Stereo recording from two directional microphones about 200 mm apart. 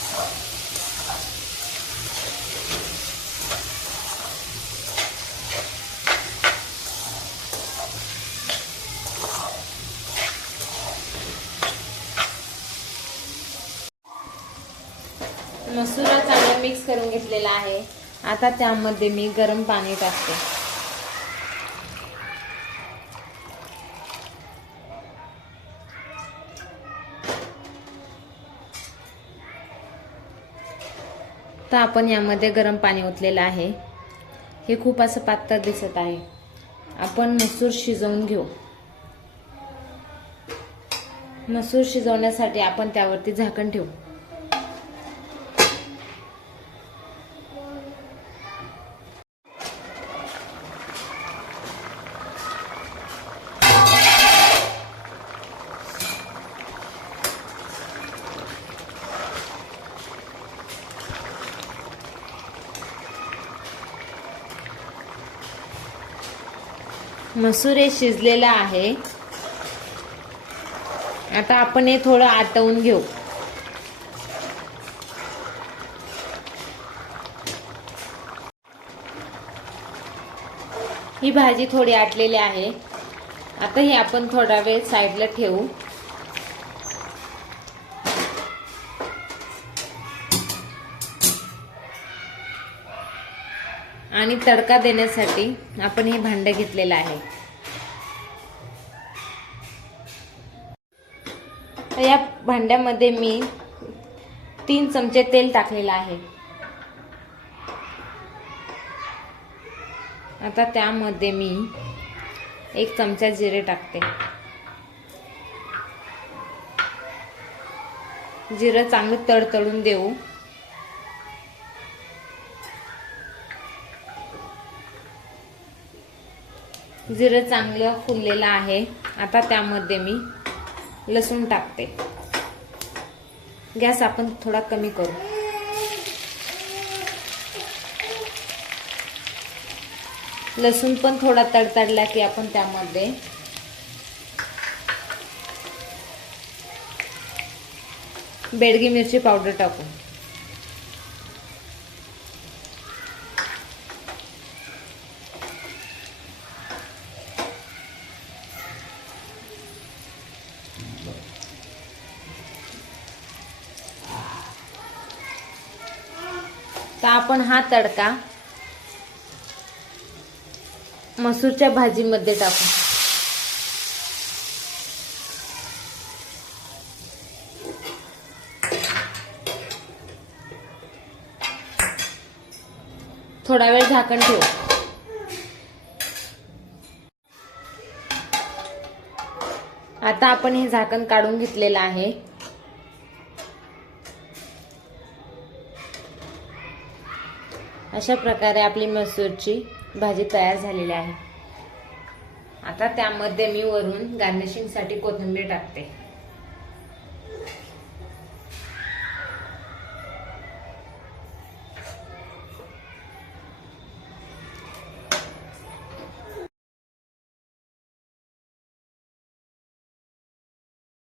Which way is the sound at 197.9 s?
25° right (ahead or behind).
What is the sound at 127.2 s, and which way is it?
Speech, 35° left (ahead or behind).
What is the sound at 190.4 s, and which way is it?
A woman's voice, 10° right (ahead or behind).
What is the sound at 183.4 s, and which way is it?
A woman's voice, 20° right (ahead or behind).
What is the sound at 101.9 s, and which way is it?
A woman's voice, centre (ahead or behind).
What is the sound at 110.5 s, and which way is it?
Speech, 40° left (ahead or behind).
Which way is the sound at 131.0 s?
35° left (ahead or behind).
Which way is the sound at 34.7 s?
45° left (ahead or behind).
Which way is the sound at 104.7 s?
Centre (ahead or behind).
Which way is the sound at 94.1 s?
45° left (ahead or behind).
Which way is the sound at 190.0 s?
15° right (ahead or behind).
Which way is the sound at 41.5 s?
30° left (ahead or behind).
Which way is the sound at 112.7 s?
40° left (ahead or behind).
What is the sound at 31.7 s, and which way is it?
A woman's voice, 45° left (ahead or behind).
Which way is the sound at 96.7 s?
45° left (ahead or behind).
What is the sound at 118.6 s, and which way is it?
Speech, 35° left (ahead or behind).